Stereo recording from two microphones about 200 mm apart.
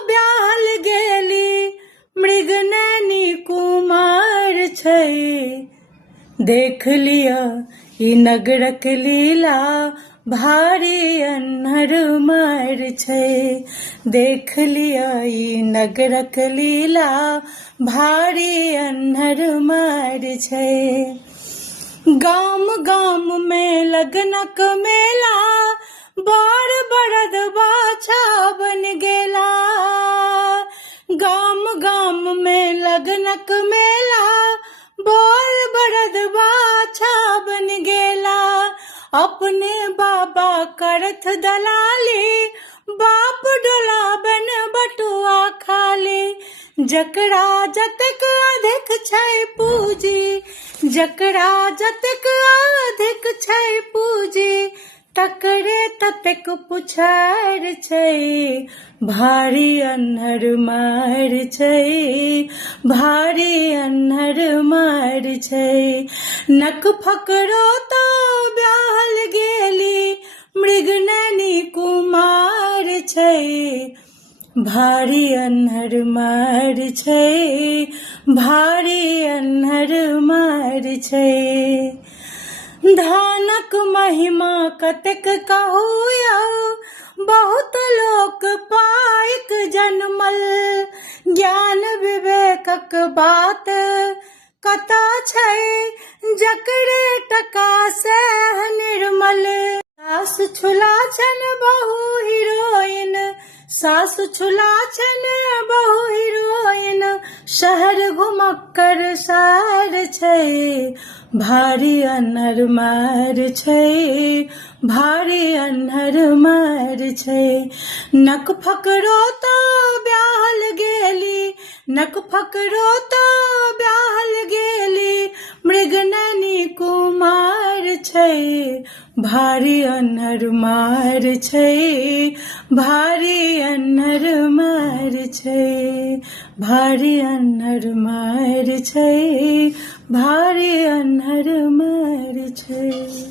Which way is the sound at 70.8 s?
20° left (ahead or behind).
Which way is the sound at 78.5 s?
25° left (ahead or behind).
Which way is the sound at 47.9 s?
15° left (ahead or behind).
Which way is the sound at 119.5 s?
15° left (ahead or behind).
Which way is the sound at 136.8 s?
15° left (ahead or behind).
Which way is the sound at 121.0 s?
90° left.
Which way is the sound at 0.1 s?
60° left (ahead or behind).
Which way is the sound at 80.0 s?
15° left (ahead or behind).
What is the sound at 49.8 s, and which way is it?
Speech, 10° left (ahead or behind).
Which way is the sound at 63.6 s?
15° left (ahead or behind).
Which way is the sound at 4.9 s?
65° left (ahead or behind).